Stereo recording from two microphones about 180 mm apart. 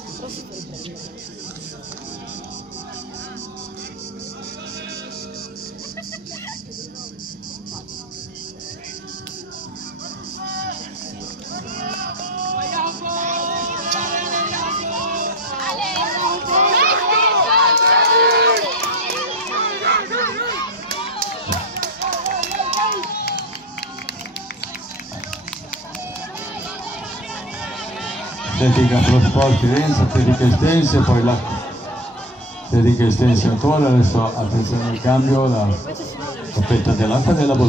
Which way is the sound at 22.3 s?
35° right (ahead or behind).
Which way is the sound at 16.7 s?
65° right (ahead or behind).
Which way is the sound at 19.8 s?
65° right (ahead or behind).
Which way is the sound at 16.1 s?
40° right (ahead or behind).